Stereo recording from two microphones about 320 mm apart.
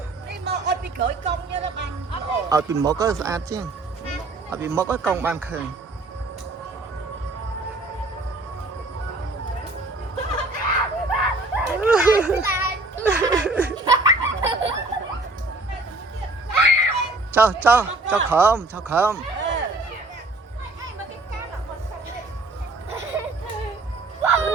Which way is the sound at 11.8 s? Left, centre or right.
Centre.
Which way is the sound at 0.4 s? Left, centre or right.
Right.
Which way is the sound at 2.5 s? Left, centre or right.
Centre.